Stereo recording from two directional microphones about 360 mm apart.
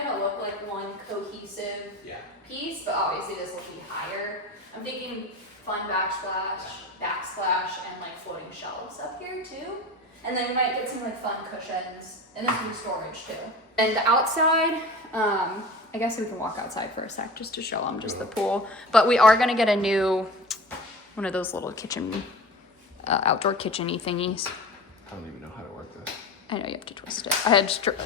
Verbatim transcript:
kind of look like one cohesive yeah. piece, but obviously this will be higher. I'm thinking fun backsplash, backsplash, and like floating shelves up here too. And then we might get some like fun cushions, and this will be storage too. And outside, um, I guess we can walk outside for a sec just to show them just the pool. But we are gonna get a new, one of those little kitchen, uh, outdoor kitchen-y thingies. I don't even know how to work this. I know you have to twist it. I had to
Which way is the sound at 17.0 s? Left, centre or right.
Left.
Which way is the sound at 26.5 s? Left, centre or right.
Centre.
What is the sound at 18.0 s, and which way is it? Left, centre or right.
A woman's voice, centre.